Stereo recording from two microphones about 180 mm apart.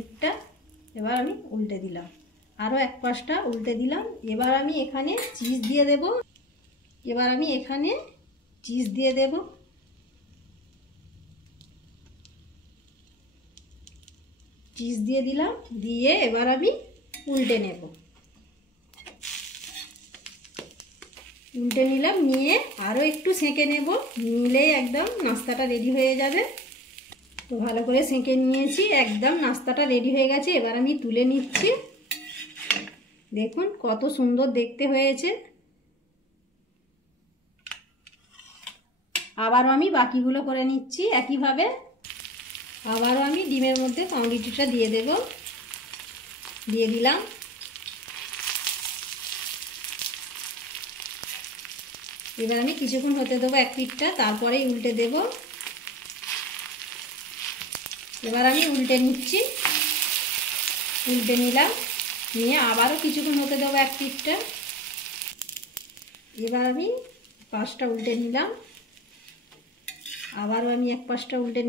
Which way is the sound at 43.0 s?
60° left (ahead or behind).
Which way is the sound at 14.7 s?
90° left.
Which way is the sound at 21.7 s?
55° left (ahead or behind).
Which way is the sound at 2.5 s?
90° left.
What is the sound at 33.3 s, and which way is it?
A woman's voice, 65° left (ahead or behind).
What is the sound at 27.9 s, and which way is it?
A woman's voice, 65° left (ahead or behind).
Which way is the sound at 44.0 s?
65° left (ahead or behind).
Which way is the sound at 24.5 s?
55° left (ahead or behind).